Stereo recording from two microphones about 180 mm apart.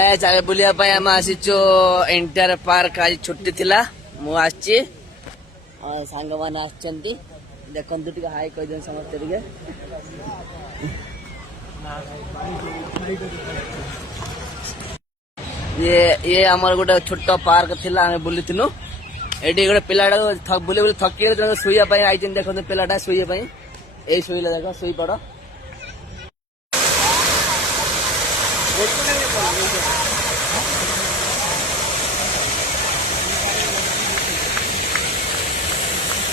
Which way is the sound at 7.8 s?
45° right (ahead or behind).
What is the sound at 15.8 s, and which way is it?
Speech, 10° left (ahead or behind).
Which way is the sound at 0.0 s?
10° left (ahead or behind).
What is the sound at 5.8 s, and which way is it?
Speech, 35° right (ahead or behind).